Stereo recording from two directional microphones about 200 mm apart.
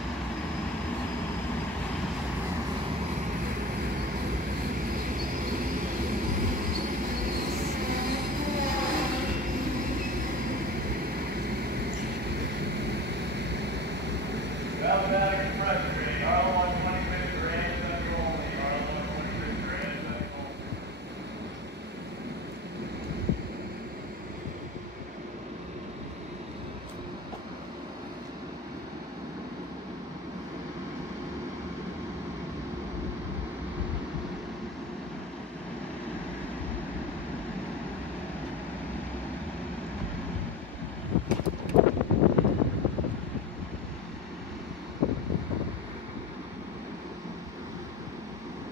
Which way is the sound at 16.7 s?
60° right (ahead or behind).